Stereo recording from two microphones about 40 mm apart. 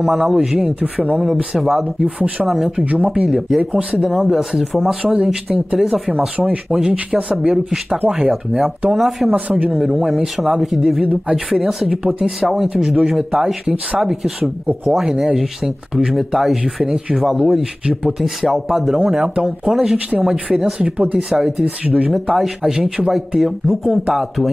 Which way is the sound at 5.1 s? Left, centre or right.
Right.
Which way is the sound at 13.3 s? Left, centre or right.
Centre.